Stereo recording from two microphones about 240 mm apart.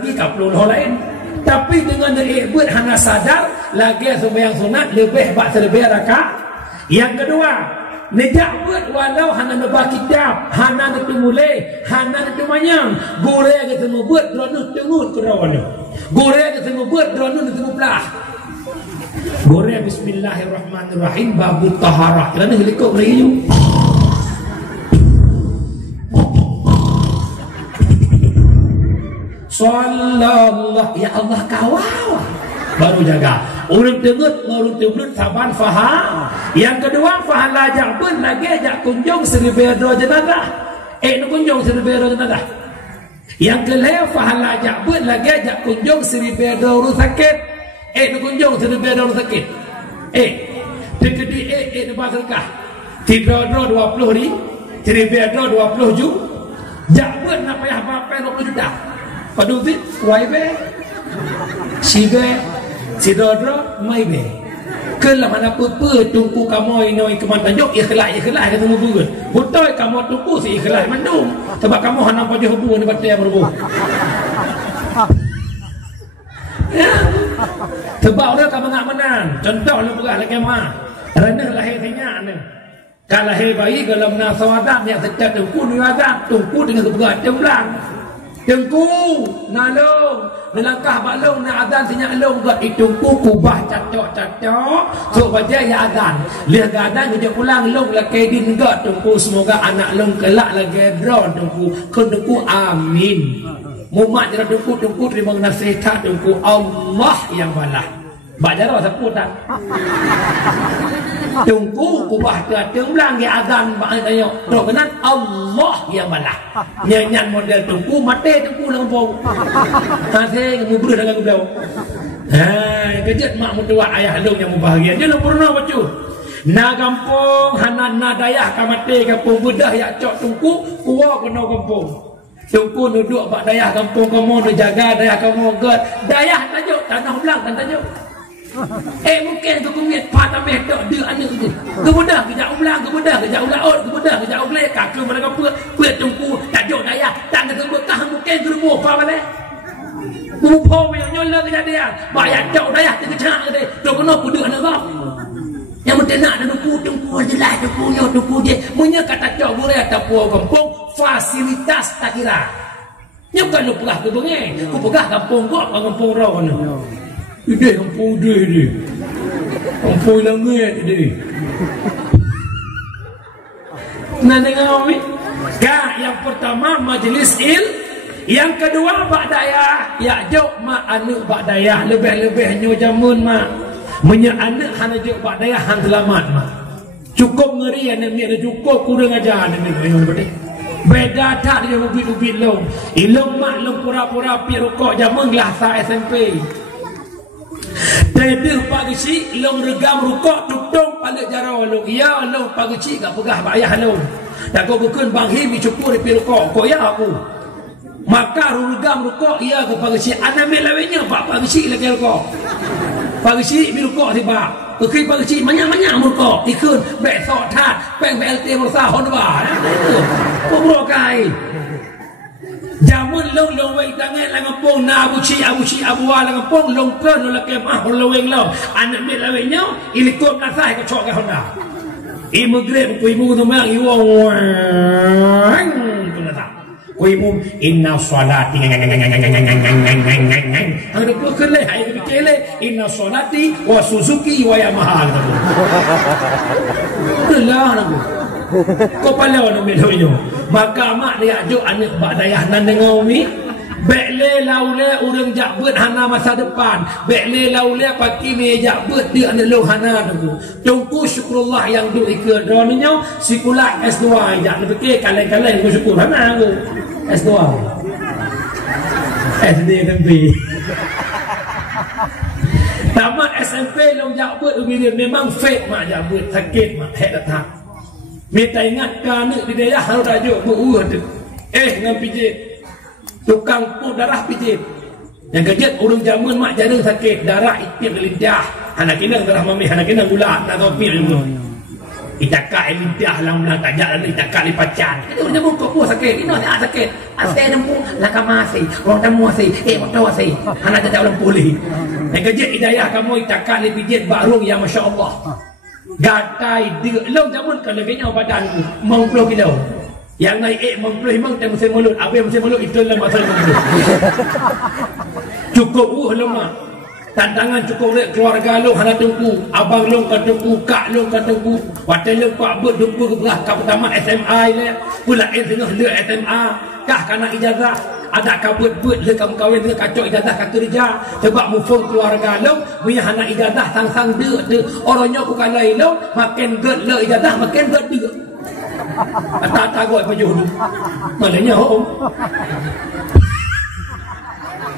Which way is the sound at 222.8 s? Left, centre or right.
Left.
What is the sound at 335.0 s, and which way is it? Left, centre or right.
A man's voice, left.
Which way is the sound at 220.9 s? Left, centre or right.
Left.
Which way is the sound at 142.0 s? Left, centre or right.
Left.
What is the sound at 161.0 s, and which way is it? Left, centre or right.
A man's voice, left.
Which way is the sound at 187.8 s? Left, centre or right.
Left.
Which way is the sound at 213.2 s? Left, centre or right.
Left.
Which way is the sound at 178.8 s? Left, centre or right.
Left.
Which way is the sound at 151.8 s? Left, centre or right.
Left.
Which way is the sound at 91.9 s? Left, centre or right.
Left.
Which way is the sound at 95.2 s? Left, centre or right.
Left.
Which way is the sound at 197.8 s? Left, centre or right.
Left.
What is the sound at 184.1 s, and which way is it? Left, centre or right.
A man's voice, left.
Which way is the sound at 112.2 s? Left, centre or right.
Left.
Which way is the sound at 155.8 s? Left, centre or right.
Left.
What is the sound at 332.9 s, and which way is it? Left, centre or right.
A man's voice, left.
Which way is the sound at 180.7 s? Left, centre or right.
Left.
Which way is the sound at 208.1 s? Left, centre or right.
Left.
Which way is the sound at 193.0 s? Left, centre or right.
Left.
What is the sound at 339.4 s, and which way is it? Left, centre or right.
A man's voice, left.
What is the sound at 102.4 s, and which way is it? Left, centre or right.
Speech, left.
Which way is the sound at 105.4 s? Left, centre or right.
Left.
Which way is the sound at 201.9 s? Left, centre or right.
Left.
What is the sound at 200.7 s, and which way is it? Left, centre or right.
Music, left.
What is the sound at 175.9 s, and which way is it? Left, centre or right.
A man's voice, left.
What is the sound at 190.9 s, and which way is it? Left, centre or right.
A man's voice, left.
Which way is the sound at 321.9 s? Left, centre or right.
Left.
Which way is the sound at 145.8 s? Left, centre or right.
Left.